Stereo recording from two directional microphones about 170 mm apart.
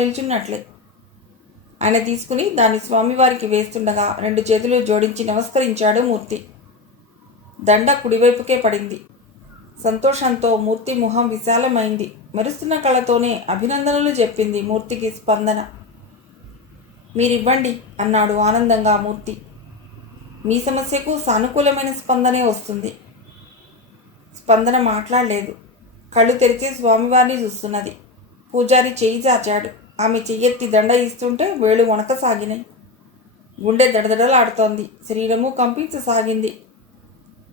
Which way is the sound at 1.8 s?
40° right (ahead or behind).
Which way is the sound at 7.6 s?
40° right (ahead or behind).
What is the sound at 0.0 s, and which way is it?
A woman's voice, 40° right (ahead or behind).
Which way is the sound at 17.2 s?
40° right (ahead or behind).